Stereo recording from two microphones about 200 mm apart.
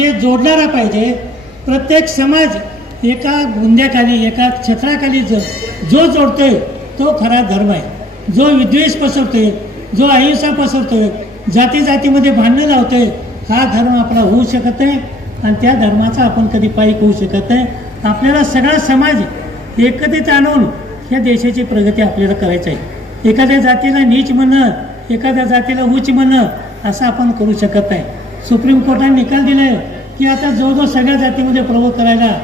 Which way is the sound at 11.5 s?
45° right (ahead or behind).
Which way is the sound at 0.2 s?
40° right (ahead or behind).